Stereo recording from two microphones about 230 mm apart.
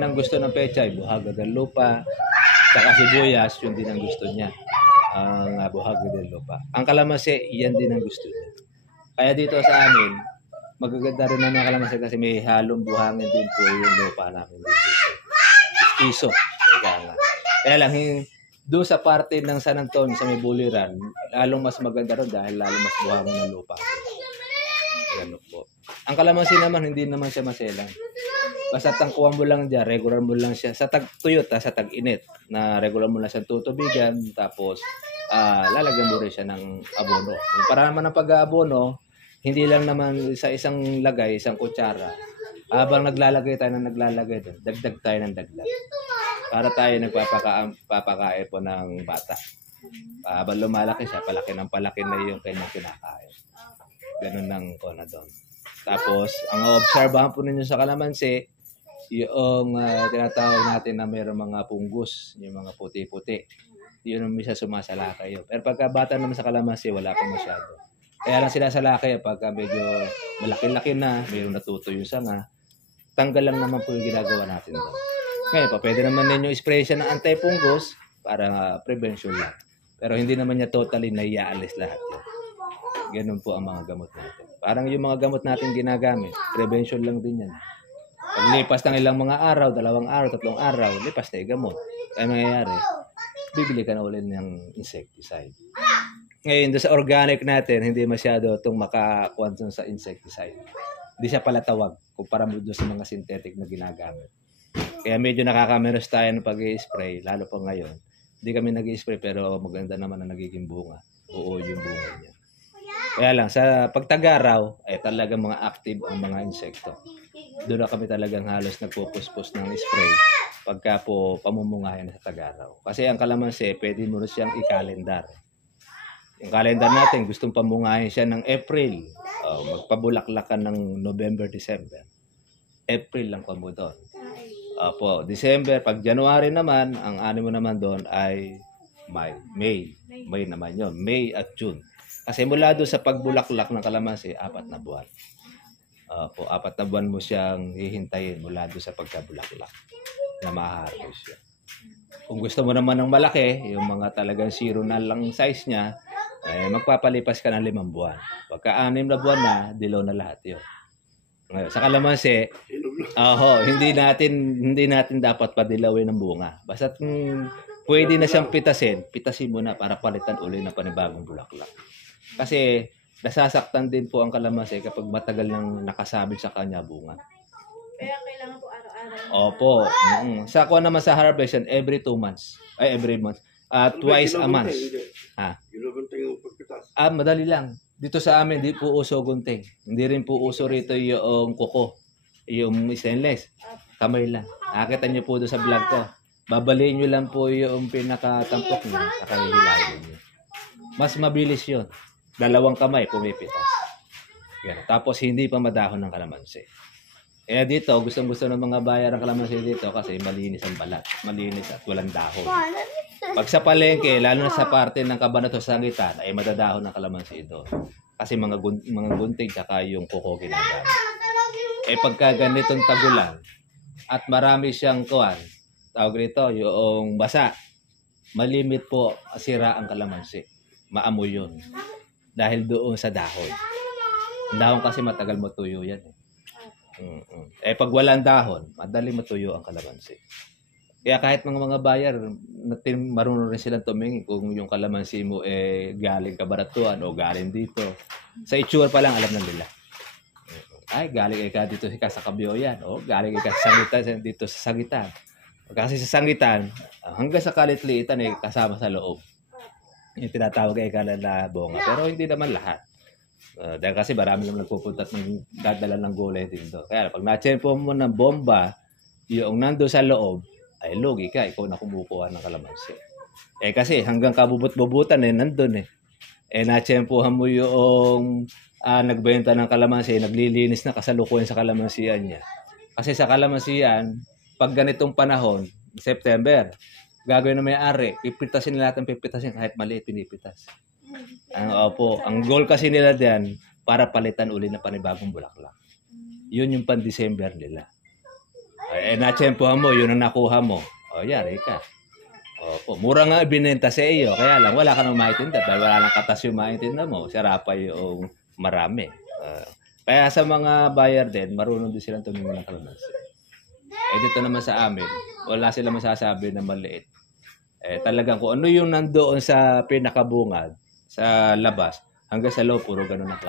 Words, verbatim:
Ang gusto ng pechay, buhaga del lupa, saka sibuyas, yun din ang gusto niya. Ang uh, buhaga del lupa. Ang kalamansi, yan din ang gusto niya. Kaya dito sa amin, magaganda rin naman ang kalamansi kasi may halong buhangin din po yung lupa namin dito. Piso. Kaya, kaya lang, doon sa parte ng San Antonio, sa may Buliran, lalong mas maganda rin dahil lalong mas buhangin ng lupa. Ganun po. Ang kalamansi naman, hindi naman siya maselang. Basta tangkuhan mo lang dyan, regular mo lang siya. Sa tag-tuyot, sa tag-init, na regular mo lang siya tutubigan, tapos uh, lalagyan mo rin siya ng abono. Para naman ang pag-aabono, hindi lang naman sa isang lagay, isang kutsara. Habang naglalagay tayo na naglalagay doon, dagdag tayo ng dagdag. Para tayo nagpapakain po ng bata. Habang lumalaki siya, palaki ng palaki na yung kanyang kinakain. Ganun ng kona doon. Tapos, ang obserbahan po ninyo sa kalamansi, yung uh, tinatawag natin na mayroong mga punggos, yung mga puti-puti. Yun ang misa sumasalakay yun. Pero pagka bata naman sa kalamansi, wala pa masyado. Kaya lang sinasalakay pagka medyo malaki-laki na, mayroong natuto yung sanga, tanggal lang naman po yung ginagawa natin doon. Ngayon pa, pwede naman ninyo spray siya ng anti-punggos para uh, prevention lang. Pero hindi naman niya totally naiaalis lahat yun. Ganun po ang mga gamot natin. Parang yung mga gamot natin ginagamit, prevention lang din yan. Pag lipas ng ilang mga araw, dalawang araw, tatlong araw, lipas na yung gamot. Kaya mangyayari, bibili ka na ulit ng insecticide. Ngayon, sa organic natin, hindi masyado itong makakuha sa insecticide. Hindi siya pala tawag kumpara mo doon sa mga synthetic na ginagamit. Kaya medyo nakakaminos tayo ng pag-i-spray, lalo pa ngayon. Hindi kami nag-i-spray pero maganda naman ang nagiging bunga. Oo, yung bunga niya. Kaya lang, sa pagtag-araw, ay talagang mga active ang mga insekto. Doon na kami talagang halos nagpupuspos ng spray pagka po pamumungayan sa tag-araw. Kasi ang kalamansi, pwede mo siyang i-kalendar. Yung kalendar natin, gustong pamungayan siya ng April. Oh, magpabulaklakan ng November, December. April lang pa mo doon. Opo, December. Pag January naman, ang ano mo naman doon ay May. May. May naman yun. May at June. Kasi mula doon sa pagbulaklak ng kalamansi, apat na buwan. Opo, apat na buwan mo siyang hihintayin mula doon sa pagkabulaklak na ma-harvest siya. Kung gusto mo naman ng malaki, yung mga talagang zero na lang size niya, ay magpapalipas ka ng limang buwan. Pagka-anim na buwan na, dilaw na lahat yun. Ngayon, sa kalamansi, oho, hindi natin hindi natin dapat padilawin ng bunga. Basta hmm, pwede na siyang pitasin, pitasin mo na para palitan uli ng panibagong bulaklak. Kasi nasasaktan din po ang kalamansi kapag matagal nang nakasabit sa kanya bunga. Kaya kailangan po araw-araw. Opo. Mm-hmm. Sa ako naman sa harvest yan, every two months. Ay, every month. Uh, twice a month. Ha? Ah, madali lang. Dito sa amin, di po uso gunting. Hindi rin po uso rito yung kuko. Yung stainless. Kamay lang. Nakita niyo po doon sa vlog ko. Babaliin nyo lang po yung pinakatampok niya. Nakahihilahin niyo. Mas mabilis yun. Dalawang kamay pumipitas. Yan. Tapos hindi pa madahon ng kalamansi. Kaya dito, gustong-gusto ng mga buyer ang kalamansi dito kasi malinis ang balat. Malinis at walang dahon. Pag sa palengke, lalo na sa parte ng Cabanatuan Sangitan, ay madadahon ng kalamansi ito. Kasi mga, gun mga gunting tsaka yung kuko ginagamit. Eh pagka ganitong tagulan at marami siyang kuwan, tawag rito, yung basa, malimit po sira ang kalamansi. Maamoy yun. Dahil doon sa dahon. Ang dahon kasi matagal matuyo yan. Eh. Mm -mm. eh pag walang dahon, madali matuyo ang kalamansi. Kaya kahit mga mga buyer, marunong rin silang tumingin kung yung kalamansi mo eh galing Cabanatuan o galing dito. Sa itsura pa lang alam na nila. Ay, galing ka dito sa Kabyoyan o galing ka sa Sangitan dito sa Sangitan. Kasi sa Sangitan, hanggang sa kalit-liitan eh kasama sa loob. Yung tinatawag ay kala na bonga. Pero hindi naman lahat. Uh, dahil kasi marami naman nagpupunta at dadala ng gulay dito. Kaya pag na-champo mo ng bomba, yung nando sa loob, ay logi ka, ikaw na kumukuha ng kalamansi. Eh kasi hanggang kabubot-bubutan eh, nandun eh. Eh na-champohan mo yung uh, nagbenta ng kalamansi, naglilinis na kasalukuyan sa kalamansian niya. Kasi sa kalamansian, pag ganitong panahon, September, gagawin na may-ari, pipitasin nila natin pipitasin kahit maliit pinipitas. Ang opo, ang goal kasi nila diyan para palitan uli na panibagong bulaklak. Yun yung pan-December nila. Eh na-champohan mo, yun ang nakuha mo. O yari ka. Opo, mura nga ibinenta sa iyo, kaya lang wala ka nang maitinda dahil wala nang katas yung maitinda mo. Sira pa yung marami. Uh, kaya sa mga buyer din, marunong din silang tumingin ng kalamansi. Eh dito naman sa amin, wala silang masasabi na maliit. Eh talagang kung ano yung nandoon sa pinakabungad, sa labas, hanggang sa loob, puro ganun na klase.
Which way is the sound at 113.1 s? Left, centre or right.
Left.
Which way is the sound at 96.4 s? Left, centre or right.
Left.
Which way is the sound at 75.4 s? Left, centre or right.
Left.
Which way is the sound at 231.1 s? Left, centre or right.
Left.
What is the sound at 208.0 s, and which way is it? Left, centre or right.
Speech, left.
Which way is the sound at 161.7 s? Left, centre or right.
Left.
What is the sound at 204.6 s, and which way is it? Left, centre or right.
Speech, left.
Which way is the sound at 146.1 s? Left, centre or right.
Left.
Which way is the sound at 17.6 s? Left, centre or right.
Left.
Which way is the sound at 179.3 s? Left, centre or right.
Left.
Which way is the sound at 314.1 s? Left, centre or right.
Left.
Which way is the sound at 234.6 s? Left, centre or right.
Left.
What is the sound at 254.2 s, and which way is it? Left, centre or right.
A child's voice, left.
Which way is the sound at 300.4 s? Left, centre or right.
Left.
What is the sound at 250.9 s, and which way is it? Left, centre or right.
A man's voice, left.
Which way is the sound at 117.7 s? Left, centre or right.
Left.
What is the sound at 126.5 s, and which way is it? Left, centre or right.
Speech, left.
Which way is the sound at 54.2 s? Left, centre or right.
Left.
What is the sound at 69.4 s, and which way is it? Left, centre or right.
A man's voice, left.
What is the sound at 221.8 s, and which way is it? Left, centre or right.
Speech, left.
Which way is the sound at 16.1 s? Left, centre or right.
Left.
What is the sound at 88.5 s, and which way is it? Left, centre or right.
A man's voice, left.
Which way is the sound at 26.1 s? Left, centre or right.
Left.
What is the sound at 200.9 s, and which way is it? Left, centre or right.
Speech, left.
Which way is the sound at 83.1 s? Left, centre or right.
Left.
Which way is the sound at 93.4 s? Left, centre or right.
Left.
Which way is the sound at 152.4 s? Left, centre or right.
Left.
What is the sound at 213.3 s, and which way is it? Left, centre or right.
Speech, left.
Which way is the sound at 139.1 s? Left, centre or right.
Left.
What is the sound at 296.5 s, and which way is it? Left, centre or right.
Speech, left.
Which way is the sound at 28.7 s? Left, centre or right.
Left.